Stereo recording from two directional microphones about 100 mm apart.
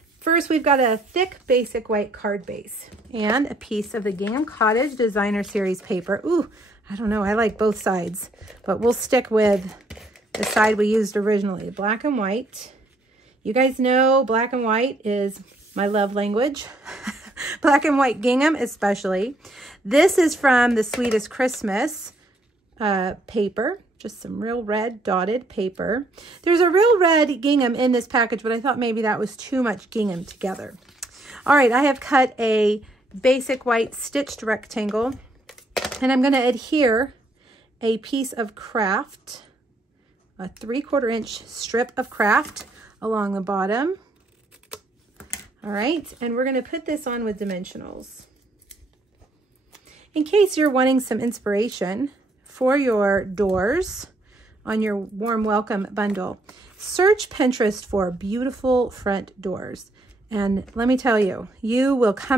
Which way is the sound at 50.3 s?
65° right (ahead or behind).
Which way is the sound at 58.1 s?
45° right (ahead or behind).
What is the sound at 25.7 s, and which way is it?
A woman's voice, 55° right (ahead or behind).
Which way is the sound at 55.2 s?
45° right (ahead or behind).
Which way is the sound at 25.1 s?
90° right.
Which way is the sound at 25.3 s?
65° right (ahead or behind).